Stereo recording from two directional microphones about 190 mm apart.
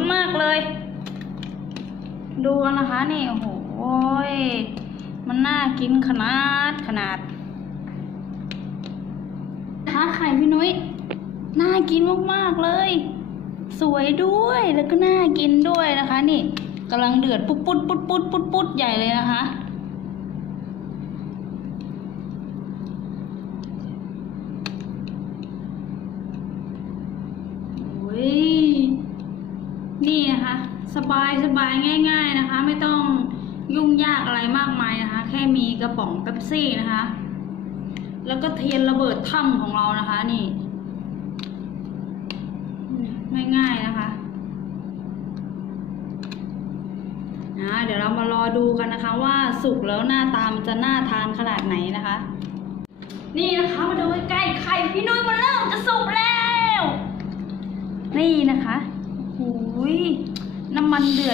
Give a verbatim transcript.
มากเลยดูนะคะนี่โอ้โหมันน่ากินขนาดขนาดท้าไข่พี่นุ้ยน่ากินมากๆเลยสวยด้วยแล้วก็น่ากินด้วยนะคะนี่กำลังเดือดปุ๊บปุ๊บปุ๊บปุ๊บปุ๊บปุ๊บใหญ่เลยนะคะโอ้ยนี่นะคะสบายสบายง่ายๆนะคะไม่ต้องยุ่งยากอะไรมากมายนะคะแค่มีกระป๋องเป๊ปซี่นะคะแล้วก็เทียนระเบิดถ้ำของเรานะคะนี่ง่ายๆนะคะนะเดี๋ยวเรามารอดูกันนะคะว่าสุกแล้วหน้าตามันจะน่าทานขนาดไหนนะคะนี่นะคะมาดูใกล้ๆไข่พี่นุ้ยมันเริ่มจะสุกแล้วนี่นะคะโอ้ยน้ำมันเดือด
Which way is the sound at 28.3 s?
50° left (ahead or behind).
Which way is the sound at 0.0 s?
5° right (ahead or behind).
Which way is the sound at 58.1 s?
Centre (ahead or behind).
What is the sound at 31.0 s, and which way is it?
A woman's voice, 45° left (ahead or behind).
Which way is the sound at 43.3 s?
45° left (ahead or behind).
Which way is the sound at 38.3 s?
45° left (ahead or behind).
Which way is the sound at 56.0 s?
5° left (ahead or behind).